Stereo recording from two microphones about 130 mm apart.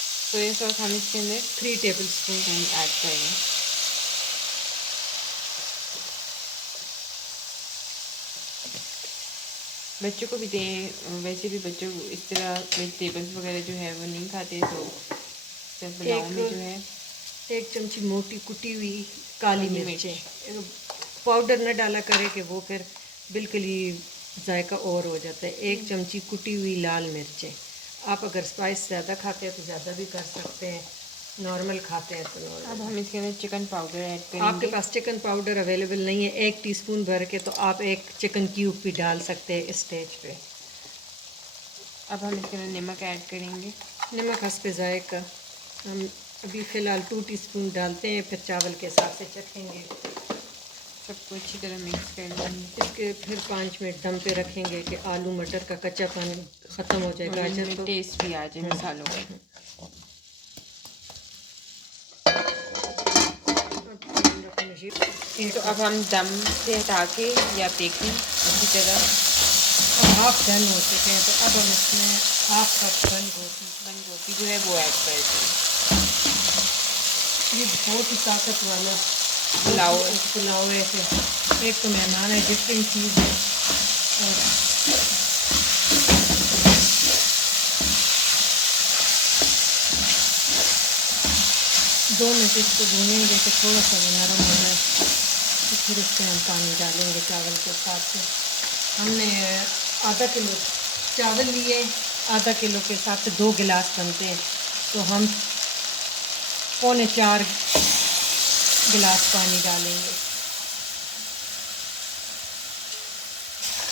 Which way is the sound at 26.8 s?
75° right (ahead or behind).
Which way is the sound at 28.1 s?
90° right.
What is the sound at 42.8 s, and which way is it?
Speech, 10° right (ahead or behind).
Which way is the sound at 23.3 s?
90° right.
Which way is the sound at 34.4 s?
90° right.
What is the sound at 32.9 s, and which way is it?
Speech, 10° right (ahead or behind).